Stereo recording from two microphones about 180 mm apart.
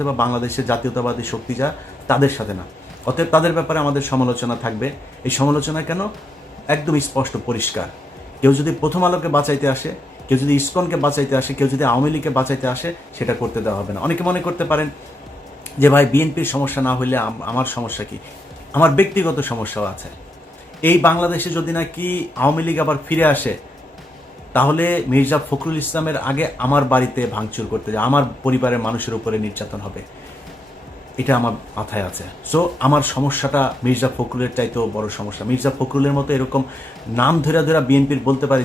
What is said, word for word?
বা বাংলাদেশের জাতীয়তাবাদী শক্তি যা তাদের সাথে না। অতএব তাদের ব্যাপারে আমাদের সমালোচনা থাকবে। এই সমালোচনা কেন? একদম স্পষ্ট পরিষ্কার। কেউ যদি প্রথম আলোকে বাঁচাইতে আসে, কেউ যদি ইসকনকে বাঁচাইতে আসে, কেউ যদি আওয়ামী লীগকে বাঁচাইতে আসে, সেটা করতে দেওয়া হবে না। অনেকে মনে করতে পারেন যে ভাই বিএনপির সমস্যা না হইলে আমার সমস্যা কি? আমার ব্যক্তিগত সমস্যাও আছে। এই বাংলাদেশে যদি নাকি আওয়ামী লীগ আবার ফিরে আসে, তাহলে মির্জা ফখরুল ইসলামের আগে আমার বাড়িতে ভাঙচুর করতে যায়, আমার পরিবারের মানুষের উপরে নির্যাতন হবে, এটা আমার মাথায় আছে। সো আমার সমস্যাটা মির্জা ফখরুলের চাইতেও বড় সমস্যা। মির্জা ফখরুলের মতো এরকম নাম ধরে ধরে বিএনপির বলতে পারি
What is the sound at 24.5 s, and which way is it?
Speech, 10° left (ahead or behind).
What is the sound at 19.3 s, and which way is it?
Speech, 10° left (ahead or behind).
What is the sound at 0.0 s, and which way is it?
A man's voice, 15° left (ahead or behind).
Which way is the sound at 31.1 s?
10° left (ahead or behind).